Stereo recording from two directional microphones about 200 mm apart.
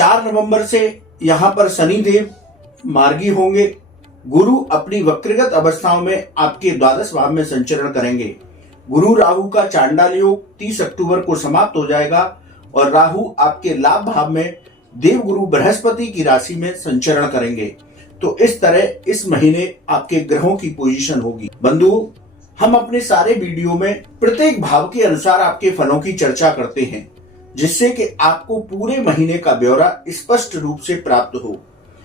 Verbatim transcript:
चार नवंबर से यहाँ पर शनिदेव मार्गी होंगे। गुरु अपनी वक्रगत अवस्थाओं में आपके द्वादश भाव में संचरण करेंगे। गुरु राहु का चांडाल योग तीस अक्टूबर को समाप्त हो जाएगा और राहु आपके लाभ भाव में देवगुरु बृहस्पति की राशि में संचरण करेंगे। तो इस तरह इस महीने आपके ग्रहों की पोजीशन होगी। बंधुओं, हम अपने सारे वीडियो में प्रत्येक भाव के अनुसार आपके फलों की चर्चा करते हैं, जिससे कि आपको पूरे महीने का ब्यौरा स्पष्ट रूप से प्राप्त हो।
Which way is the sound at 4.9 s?
35° left (ahead or behind).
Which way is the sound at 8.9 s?
35° left (ahead or behind).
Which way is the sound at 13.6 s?
35° left (ahead or behind).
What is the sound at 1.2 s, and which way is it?
Speech, 35° left (ahead or behind).